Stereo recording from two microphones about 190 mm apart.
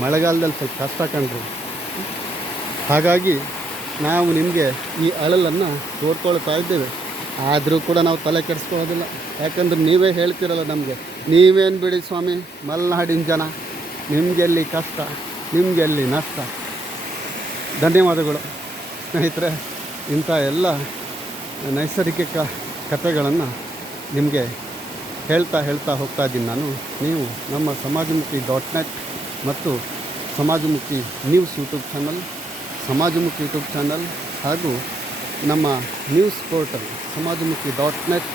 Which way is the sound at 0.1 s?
15° right (ahead or behind).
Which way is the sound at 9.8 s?
30° right (ahead or behind).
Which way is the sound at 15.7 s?
10° right (ahead or behind).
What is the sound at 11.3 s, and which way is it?
Speech, 25° right (ahead or behind).